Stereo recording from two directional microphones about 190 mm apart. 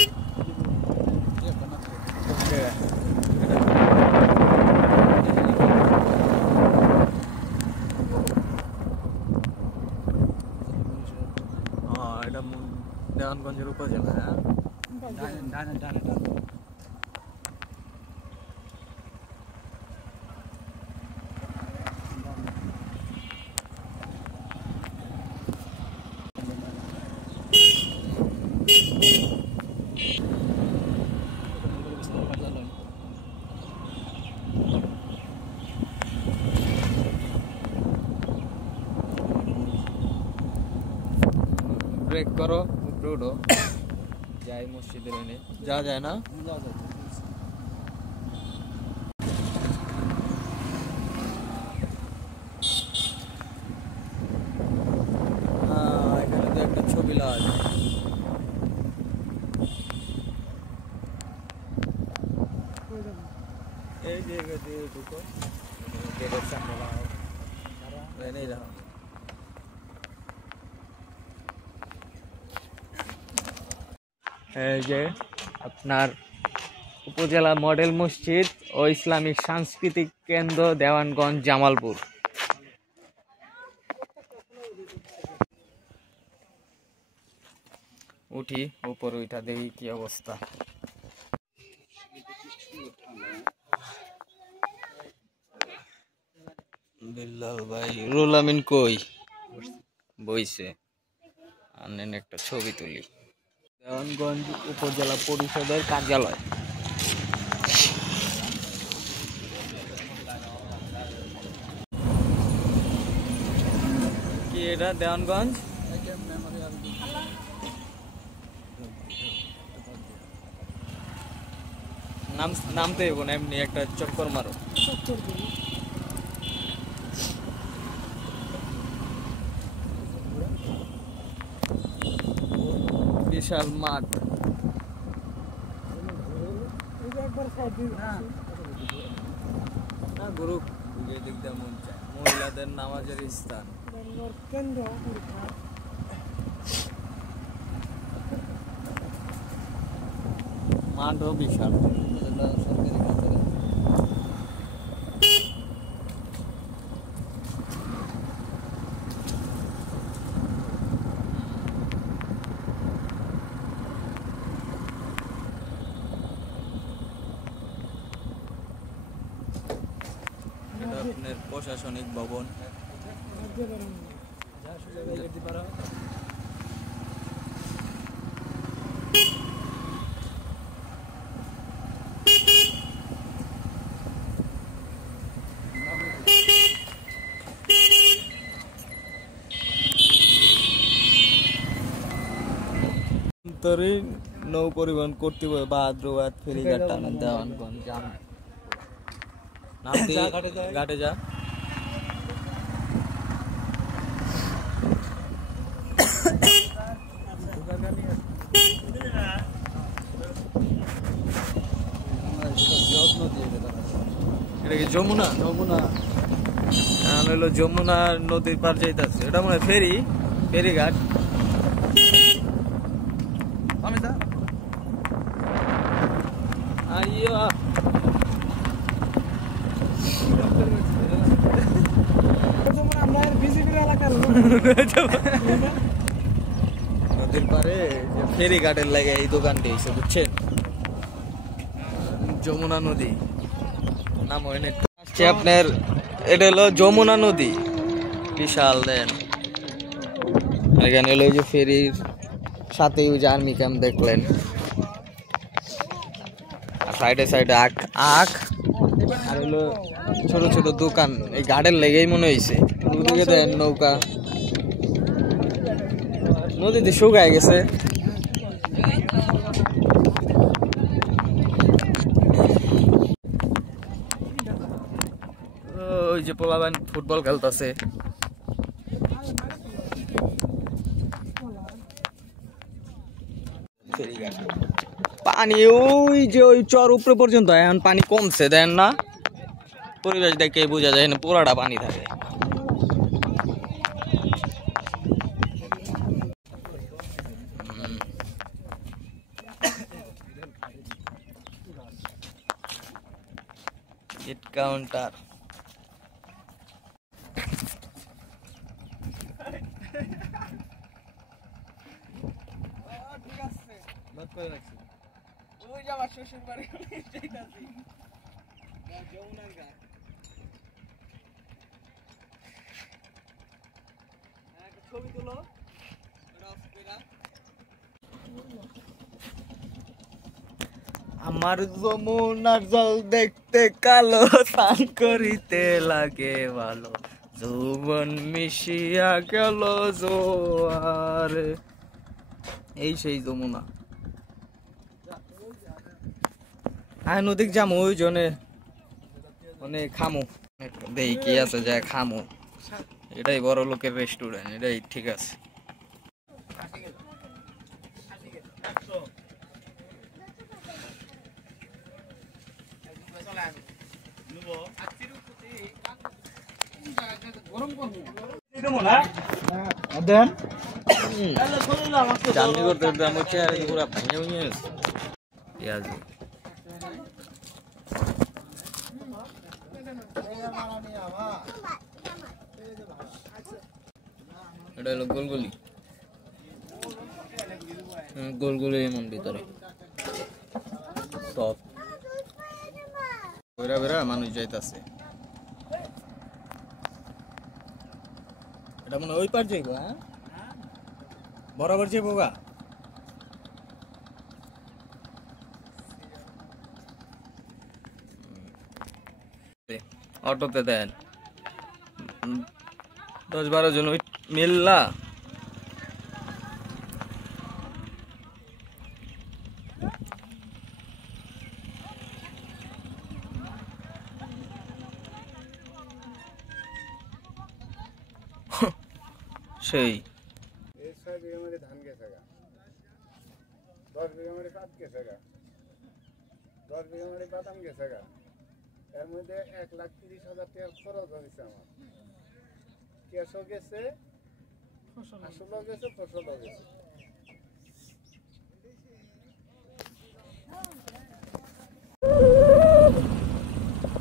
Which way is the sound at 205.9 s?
15° left (ahead or behind).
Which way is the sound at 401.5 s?
35° left (ahead or behind).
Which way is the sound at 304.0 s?
Centre (ahead or behind).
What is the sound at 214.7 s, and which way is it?
Vehicle, 5° left (ahead or behind).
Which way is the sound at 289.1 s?
20° left (ahead or behind).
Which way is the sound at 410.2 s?
15° left (ahead or behind).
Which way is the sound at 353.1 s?
Centre (ahead or behind).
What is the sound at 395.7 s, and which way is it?
Clip-clop, 20° left (ahead or behind).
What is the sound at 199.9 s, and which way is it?
Speech, 30° left (ahead or behind).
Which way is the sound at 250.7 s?
35° left (ahead or behind).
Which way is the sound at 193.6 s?
30° left (ahead or behind).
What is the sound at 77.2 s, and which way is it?
Speech, 5° left (ahead or behind).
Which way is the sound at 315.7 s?
10° left (ahead or behind).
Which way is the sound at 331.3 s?
15° left (ahead or behind).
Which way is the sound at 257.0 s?
5° right (ahead or behind).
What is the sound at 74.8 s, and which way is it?
Speech, 10° left (ahead or behind).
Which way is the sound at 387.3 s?
Centre (ahead or behind).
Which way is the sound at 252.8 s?
20° left (ahead or behind).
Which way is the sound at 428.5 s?
15° left (ahead or behind).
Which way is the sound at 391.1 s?
Centre (ahead or behind).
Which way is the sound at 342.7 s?
10° left (ahead or behind).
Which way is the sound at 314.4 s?
25° left (ahead or behind).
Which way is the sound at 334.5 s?
10° right (ahead or behind).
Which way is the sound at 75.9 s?
5° left (ahead or behind).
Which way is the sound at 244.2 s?
15° left (ahead or behind).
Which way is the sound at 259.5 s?
25° left (ahead or behind).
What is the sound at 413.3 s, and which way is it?
Speech, 15° left (ahead or behind).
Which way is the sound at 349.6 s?
10° left (ahead or behind).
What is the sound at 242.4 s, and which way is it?
Speech, 20° left (ahead or behind).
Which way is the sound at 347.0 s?
5° right (ahead or behind).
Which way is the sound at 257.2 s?
10° left (ahead or behind).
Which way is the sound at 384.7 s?
Centre (ahead or behind).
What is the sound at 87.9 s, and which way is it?
Speech, 5° left (ahead or behind).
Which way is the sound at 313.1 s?
10° left (ahead or behind).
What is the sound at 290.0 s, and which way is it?
Speech, 5° right (ahead or behind).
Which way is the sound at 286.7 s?
65° left (ahead or behind).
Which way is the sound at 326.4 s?
30° right (ahead or behind).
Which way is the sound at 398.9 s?
35° left (ahead or behind).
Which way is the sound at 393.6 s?
10° left (ahead or behind).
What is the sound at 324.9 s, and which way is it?
Speech, 15° right (ahead or behind).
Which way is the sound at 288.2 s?
5° left (ahead or behind).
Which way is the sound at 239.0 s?
20° left (ahead or behind).